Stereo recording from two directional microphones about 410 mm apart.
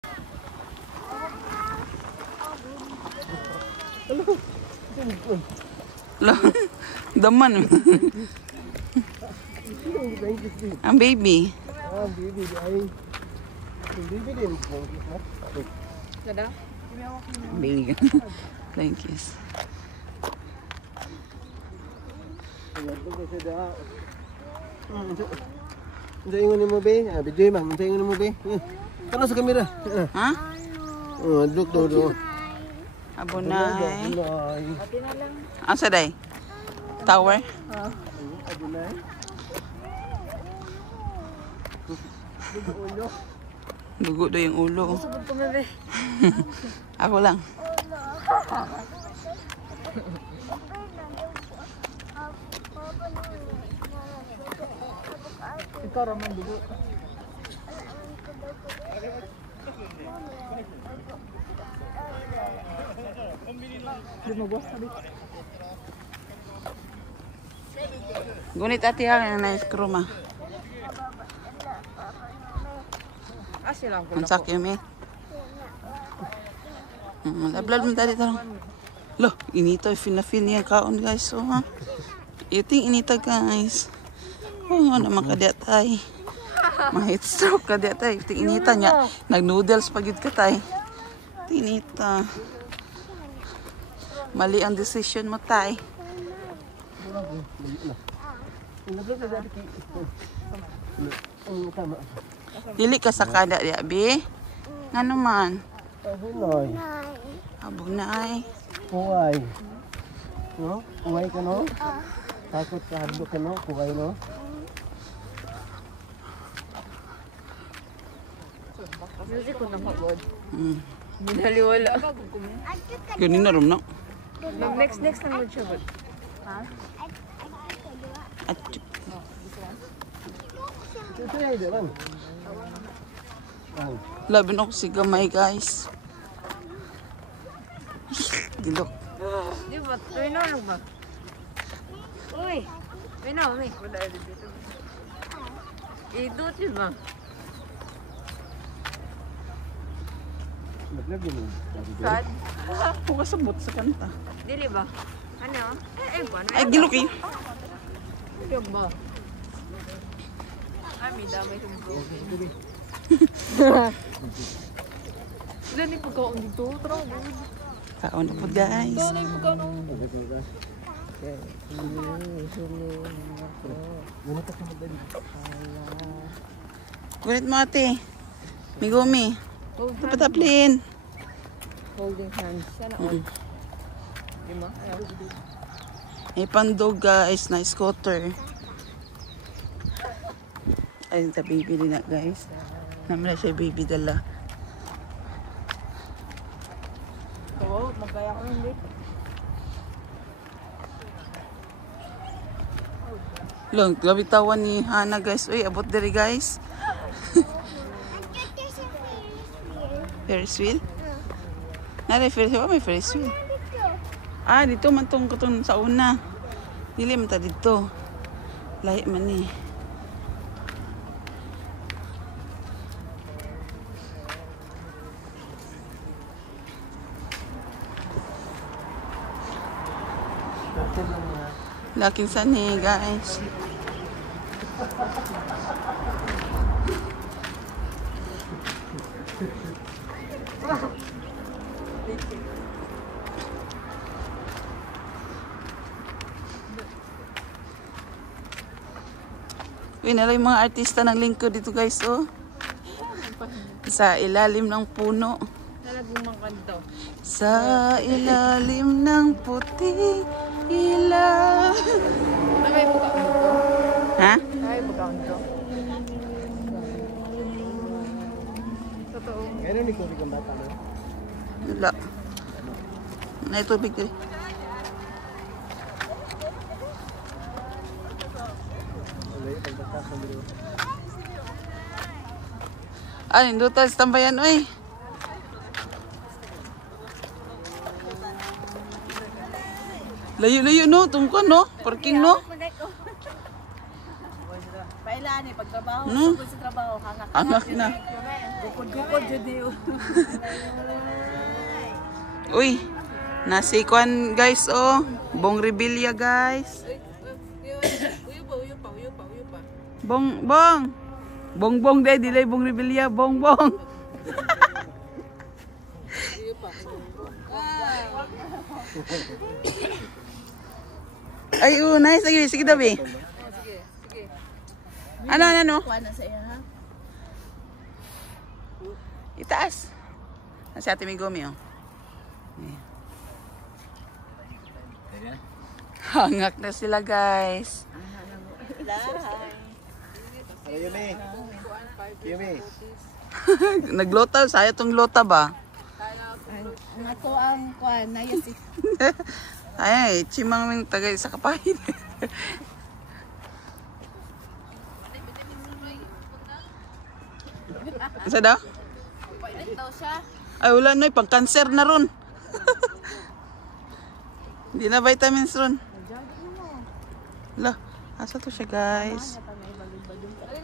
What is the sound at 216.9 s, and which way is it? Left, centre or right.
Speech, centre.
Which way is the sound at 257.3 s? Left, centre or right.
Centre.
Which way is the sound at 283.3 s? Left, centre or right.
Centre.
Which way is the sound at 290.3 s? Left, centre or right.
Centre.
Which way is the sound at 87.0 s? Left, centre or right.
Centre.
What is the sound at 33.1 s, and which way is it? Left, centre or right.
Speech, centre.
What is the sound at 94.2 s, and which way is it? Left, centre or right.
A woman's voice, centre.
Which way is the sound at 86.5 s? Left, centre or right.
Right.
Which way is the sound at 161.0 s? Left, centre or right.
Right.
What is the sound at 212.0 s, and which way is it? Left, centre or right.
Speech, centre.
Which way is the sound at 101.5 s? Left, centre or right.
Centre.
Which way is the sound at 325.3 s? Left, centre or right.
Centre.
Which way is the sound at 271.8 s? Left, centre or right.
Centre.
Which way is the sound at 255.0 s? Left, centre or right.
Centre.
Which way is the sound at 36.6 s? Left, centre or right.
Centre.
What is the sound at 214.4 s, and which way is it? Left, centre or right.
Speech, right.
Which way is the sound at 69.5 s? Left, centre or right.
Centre.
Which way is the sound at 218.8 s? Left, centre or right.
Centre.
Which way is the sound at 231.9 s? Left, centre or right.
Centre.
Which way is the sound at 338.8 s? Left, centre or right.
Centre.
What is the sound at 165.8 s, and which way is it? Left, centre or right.
Speech, right.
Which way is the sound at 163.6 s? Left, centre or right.
Centre.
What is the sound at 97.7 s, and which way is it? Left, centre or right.
Speech, centre.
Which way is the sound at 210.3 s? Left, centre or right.
Centre.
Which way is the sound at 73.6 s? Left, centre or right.
Right.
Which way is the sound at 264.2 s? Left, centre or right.
Right.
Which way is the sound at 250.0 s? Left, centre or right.
Centre.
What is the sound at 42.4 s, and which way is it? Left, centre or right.
Speech, centre.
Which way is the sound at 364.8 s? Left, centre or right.
Centre.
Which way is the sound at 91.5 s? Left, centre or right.
Centre.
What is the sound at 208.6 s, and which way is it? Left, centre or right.
Children playing, centre.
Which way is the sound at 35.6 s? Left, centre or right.
Centre.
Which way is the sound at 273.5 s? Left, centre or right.
Centre.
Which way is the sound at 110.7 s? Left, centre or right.
Centre.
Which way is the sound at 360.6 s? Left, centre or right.
Centre.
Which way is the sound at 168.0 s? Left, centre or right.
Centre.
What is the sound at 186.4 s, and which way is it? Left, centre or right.
Speech, centre.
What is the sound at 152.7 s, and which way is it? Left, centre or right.
Speech, centre.